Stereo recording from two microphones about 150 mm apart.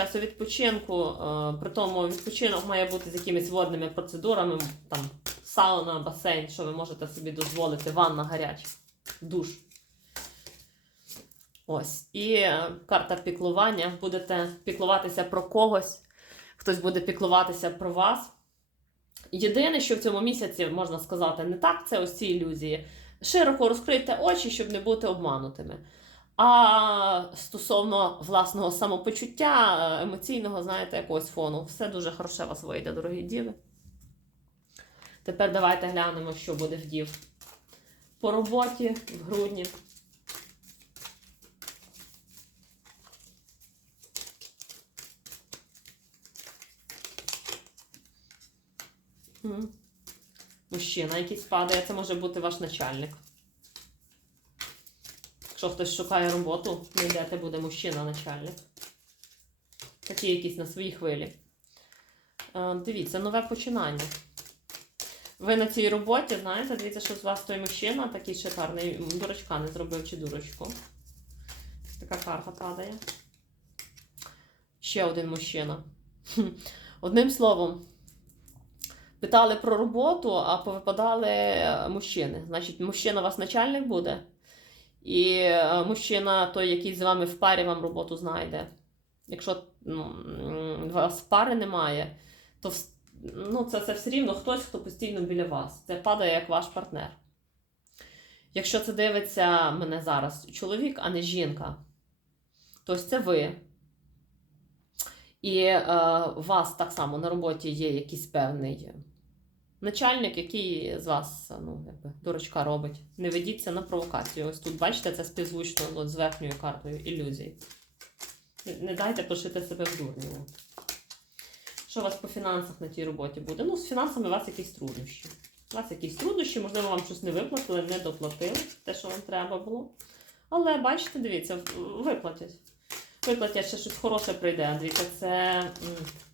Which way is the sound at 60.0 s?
25° right (ahead or behind).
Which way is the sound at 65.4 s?
30° right (ahead or behind).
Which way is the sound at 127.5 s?
25° right (ahead or behind).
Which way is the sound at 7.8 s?
25° right (ahead or behind).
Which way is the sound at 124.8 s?
20° right (ahead or behind).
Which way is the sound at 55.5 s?
35° right (ahead or behind).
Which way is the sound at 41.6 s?
20° right (ahead or behind).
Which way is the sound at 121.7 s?
30° right (ahead or behind).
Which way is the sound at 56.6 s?
25° right (ahead or behind).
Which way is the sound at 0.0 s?
30° right (ahead or behind).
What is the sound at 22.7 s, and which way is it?
Speech, 40° right (ahead or behind).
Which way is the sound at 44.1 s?
20° right (ahead or behind).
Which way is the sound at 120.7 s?
25° right (ahead or behind).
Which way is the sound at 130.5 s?
35° right (ahead or behind).